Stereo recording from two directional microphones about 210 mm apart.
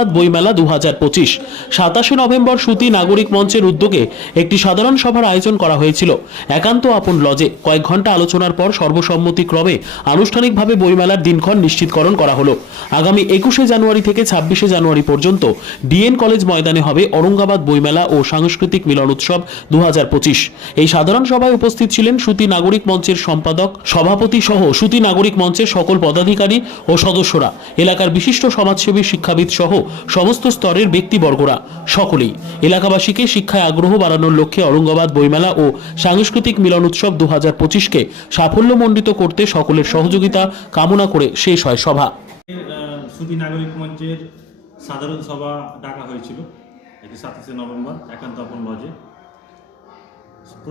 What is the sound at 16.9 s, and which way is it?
A man's voice, 35° left (ahead or behind).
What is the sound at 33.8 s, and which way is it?
A man's voice, 35° left (ahead or behind).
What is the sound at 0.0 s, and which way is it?
Speech, 30° left (ahead or behind).